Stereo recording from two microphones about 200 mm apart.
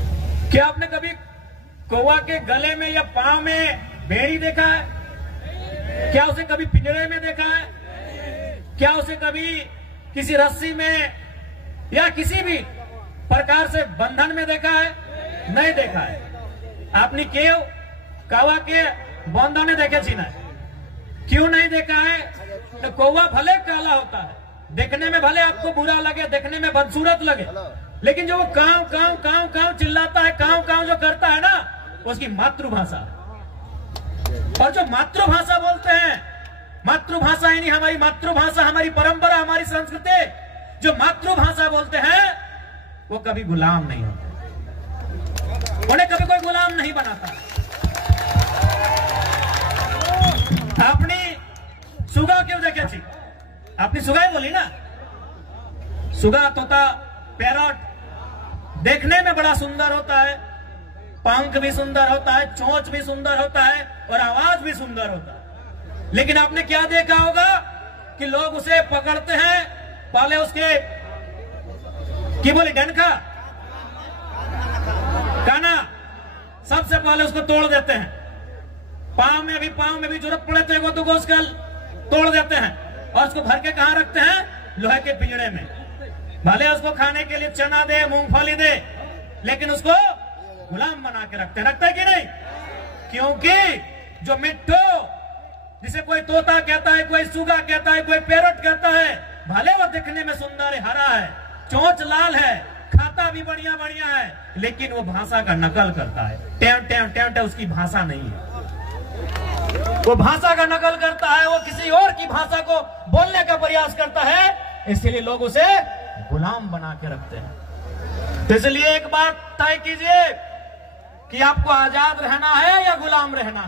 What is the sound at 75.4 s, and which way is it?
Music, 55° right (ahead or behind).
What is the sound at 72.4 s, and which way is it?
Music, 55° right (ahead or behind).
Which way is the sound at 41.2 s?
55° right (ahead or behind).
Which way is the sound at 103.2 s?
55° right (ahead or behind).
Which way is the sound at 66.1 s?
55° right (ahead or behind).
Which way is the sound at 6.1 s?
55° right (ahead or behind).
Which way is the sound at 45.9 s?
55° right (ahead or behind).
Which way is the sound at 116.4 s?
15° left (ahead or behind).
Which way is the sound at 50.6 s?
60° right (ahead or behind).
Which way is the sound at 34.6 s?
55° right (ahead or behind).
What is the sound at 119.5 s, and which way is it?
Mantra, 10° right (ahead or behind).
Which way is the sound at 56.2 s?
55° right (ahead or behind).